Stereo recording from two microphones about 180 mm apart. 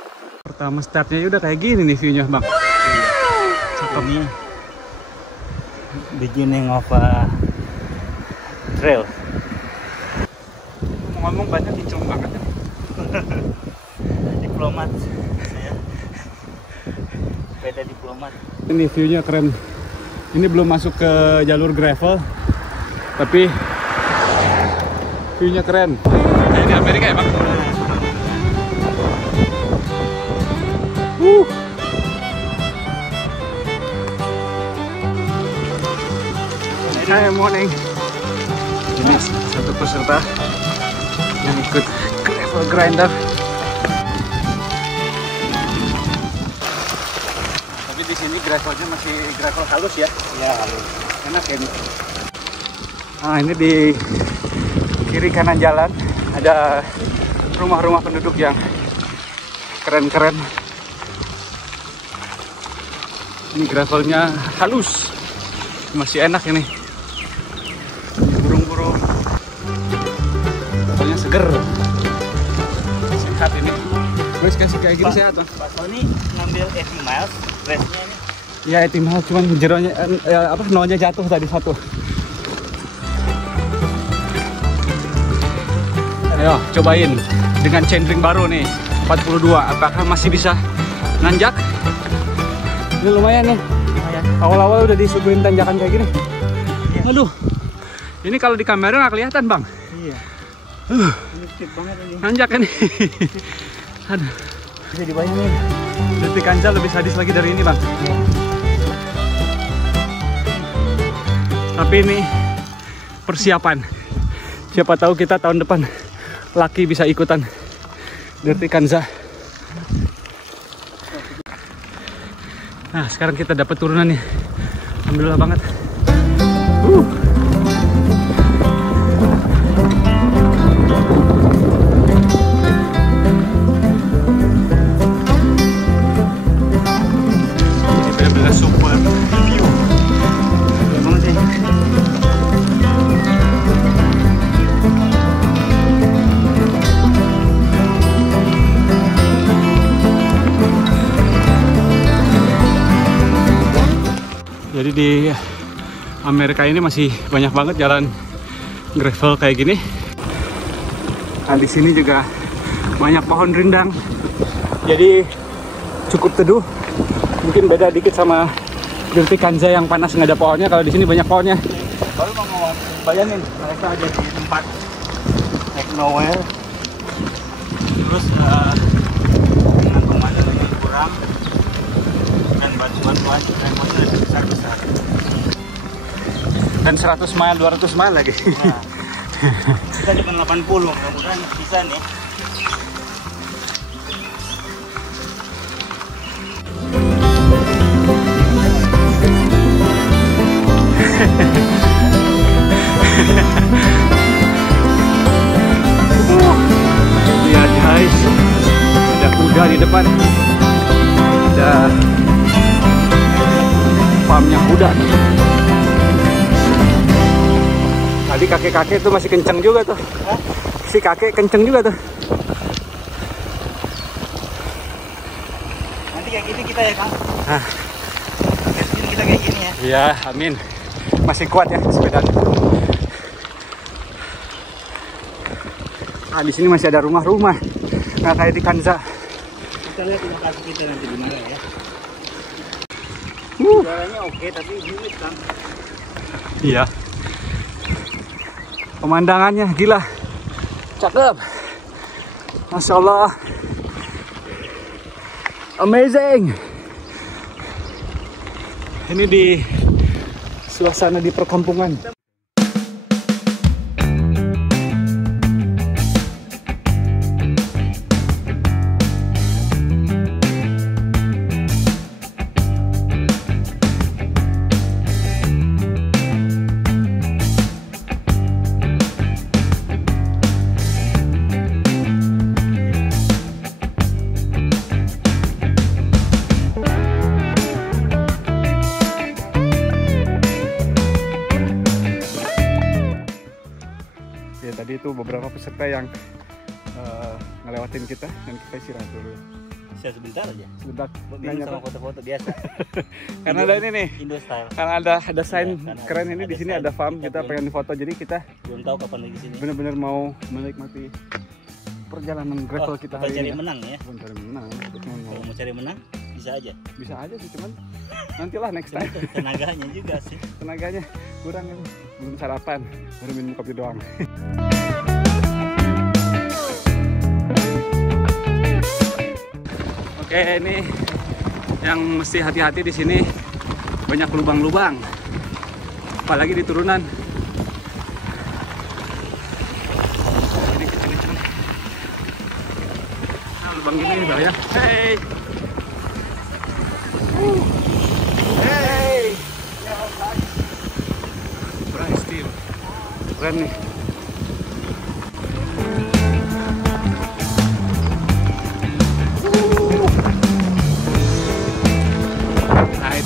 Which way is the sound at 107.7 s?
Centre (ahead or behind).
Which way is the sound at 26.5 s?
5° left (ahead or behind).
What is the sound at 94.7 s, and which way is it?
Speech, 20° left (ahead or behind).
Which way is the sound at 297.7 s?
Centre (ahead or behind).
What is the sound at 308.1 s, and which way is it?
Speech, centre (ahead or behind).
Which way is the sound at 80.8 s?
5° left (ahead or behind).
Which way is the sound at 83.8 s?
Centre (ahead or behind).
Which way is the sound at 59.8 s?
10° right (ahead or behind).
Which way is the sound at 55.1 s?
10° right (ahead or behind).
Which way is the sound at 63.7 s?
5° right (ahead or behind).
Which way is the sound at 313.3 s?
40° right (ahead or behind).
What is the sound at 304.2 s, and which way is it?
Speech, 25° left (ahead or behind).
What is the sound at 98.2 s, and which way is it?
Speech, 5° right (ahead or behind).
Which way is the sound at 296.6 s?
Centre (ahead or behind).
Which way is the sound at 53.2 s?
10° right (ahead or behind).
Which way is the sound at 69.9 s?
Centre (ahead or behind).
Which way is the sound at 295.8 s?
10° right (ahead or behind).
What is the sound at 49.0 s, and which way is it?
Speech, 20° left (ahead or behind).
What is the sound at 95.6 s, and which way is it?
Music, centre (ahead or behind).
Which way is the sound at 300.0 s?
40° right (ahead or behind).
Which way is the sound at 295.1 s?
5° right (ahead or behind).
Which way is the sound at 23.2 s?
Centre (ahead or behind).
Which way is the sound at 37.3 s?
Centre (ahead or behind).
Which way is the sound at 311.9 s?
Centre (ahead or behind).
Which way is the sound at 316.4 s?
35° right (ahead or behind).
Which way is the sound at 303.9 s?
Centre (ahead or behind).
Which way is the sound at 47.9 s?
20° left (ahead or behind).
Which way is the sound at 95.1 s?
Centre (ahead or behind).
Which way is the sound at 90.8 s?
Centre (ahead or behind).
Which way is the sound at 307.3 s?
15° right (ahead or behind).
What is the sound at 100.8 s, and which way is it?
Speech, 5° right (ahead or behind).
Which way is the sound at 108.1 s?
Centre (ahead or behind).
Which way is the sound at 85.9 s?
Centre (ahead or behind).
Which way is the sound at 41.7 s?
5° right (ahead or behind).